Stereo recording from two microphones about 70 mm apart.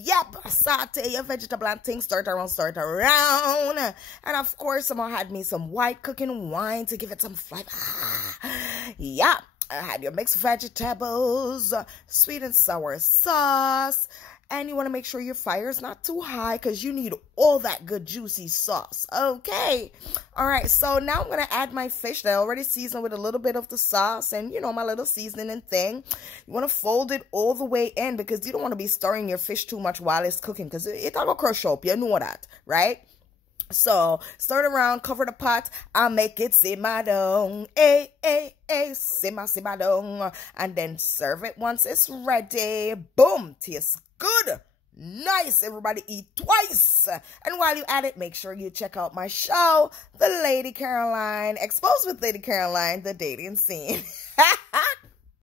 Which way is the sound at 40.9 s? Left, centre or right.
Left.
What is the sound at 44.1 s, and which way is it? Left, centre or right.
Speech, left.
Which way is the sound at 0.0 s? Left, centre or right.
Right.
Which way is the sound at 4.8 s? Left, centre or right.
Centre.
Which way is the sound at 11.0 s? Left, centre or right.
Left.